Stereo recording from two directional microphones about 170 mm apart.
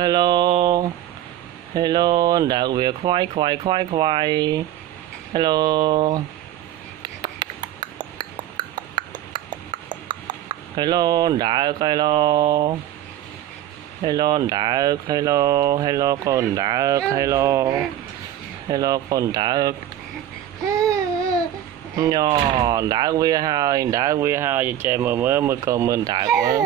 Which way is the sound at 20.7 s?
20° right (ahead or behind).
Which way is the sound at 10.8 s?
25° right (ahead or behind).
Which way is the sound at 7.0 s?
25° right (ahead or behind).